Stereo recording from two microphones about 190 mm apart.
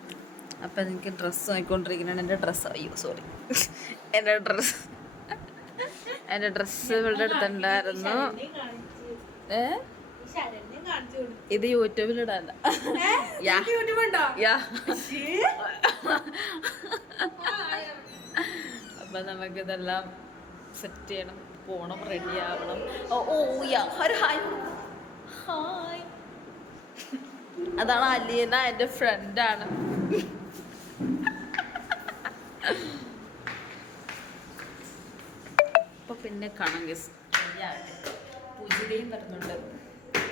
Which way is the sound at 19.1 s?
Centre (ahead or behind).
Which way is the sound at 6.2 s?
5° right (ahead or behind).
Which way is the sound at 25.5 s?
5° left (ahead or behind).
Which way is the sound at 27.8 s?
5° right (ahead or behind).